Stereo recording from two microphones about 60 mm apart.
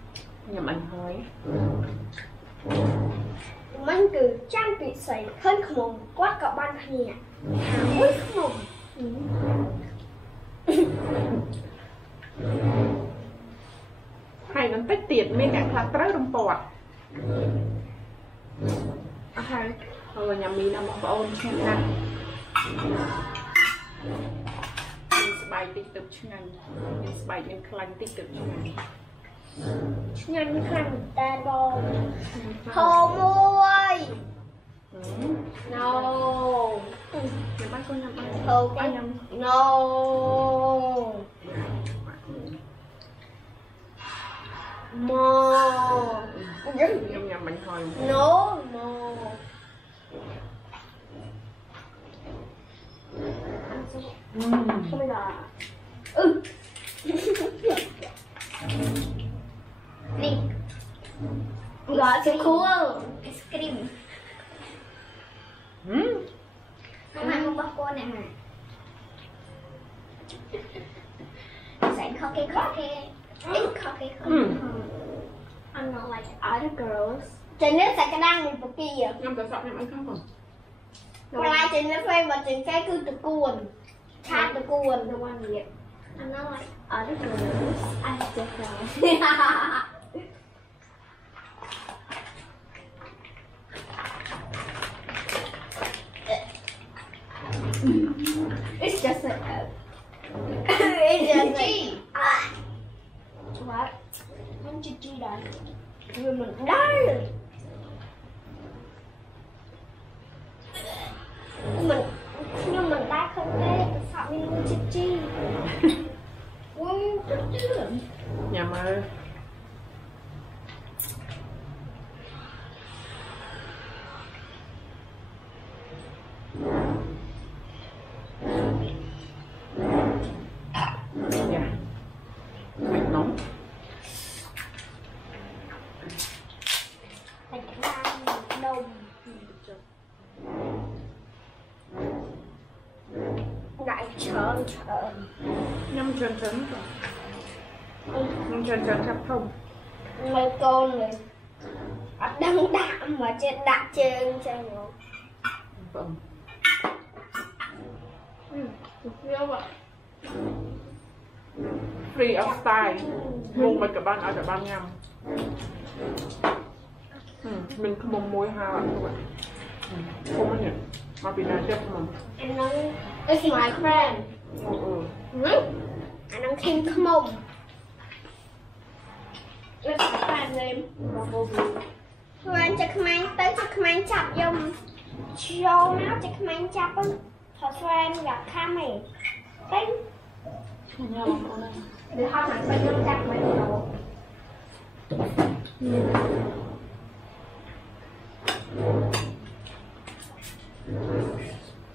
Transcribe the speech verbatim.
nhầm anh hơi mình cứ trang bị sấy hơn không quát cậu ban nhẹ hả mũi không hay nó tách tiền mấy cả khắp rất đông bọt hay rồi nhà mình làm một ôn xem nè mình bài tích cực nhanh mình bài mình khăn tích cực nhanh nhanh khăn ta bò hồ môi no nhắm ăn con nhắm ăn hồ cái nhắm no mo nhắm nhắm mình thôi no no không bây giờ ừ đi gọi cho cool ice cream không ăn không bắp cô nè sẽ khó cái khó cái ít khó cái khó I'm not like other girls trên nước sẽ cái đăng mình một kia năm tới sọt em ăn không còn lại trên nước phê mà trên cái cứ tự cuồn khát tự cuồn the one yet I'm not like other girls I just know It's just a it's just a ah. What? Không chịu chịu đấy. Người mình đấy. Mình nhưng mình đã không thể sao mình chịu chịu. Ui, nhà mơ. Trơn trơn năm trơn trơn năm trơn trơn sắp không mấy con này đang đạm mà trên đạm trên trên nó vâng nhiều vậy free of style mua mấy cái bánh ở cả ban nhầm mình không mong môi ha bạn các bạn không có nhận mà bị này chết mà em nói it's my friend anh đang khen không mong it's my friend name thôi anh chắc mang tới chắc mang chặt dùm show nó chắc mang chặt á thật friend gặp khám này tính để họ mặc bên trong chặt mấy đồ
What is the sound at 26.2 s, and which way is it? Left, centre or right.
A woman's voice, right.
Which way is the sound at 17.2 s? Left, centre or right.
Right.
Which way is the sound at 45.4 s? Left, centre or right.
Centre.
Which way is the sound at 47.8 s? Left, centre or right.
Centre.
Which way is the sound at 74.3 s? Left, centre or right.
Centre.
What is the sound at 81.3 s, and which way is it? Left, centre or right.
A woman's voice, centre.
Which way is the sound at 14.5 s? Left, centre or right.
Right.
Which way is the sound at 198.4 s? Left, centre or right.
Centre.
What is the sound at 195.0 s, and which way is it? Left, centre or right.
Cupboard open or close, right.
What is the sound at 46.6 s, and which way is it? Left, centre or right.
Music, centre.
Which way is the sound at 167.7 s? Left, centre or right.
Right.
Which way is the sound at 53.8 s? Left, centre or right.
Centre.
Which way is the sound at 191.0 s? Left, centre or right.
Right.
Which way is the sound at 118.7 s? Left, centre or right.
Centre.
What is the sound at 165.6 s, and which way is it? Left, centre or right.
Music, centre.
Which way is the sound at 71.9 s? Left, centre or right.
Centre.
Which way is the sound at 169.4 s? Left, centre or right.
Right.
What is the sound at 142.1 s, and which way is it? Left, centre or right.
Music, centre.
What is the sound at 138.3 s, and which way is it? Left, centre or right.
Clapping, centre.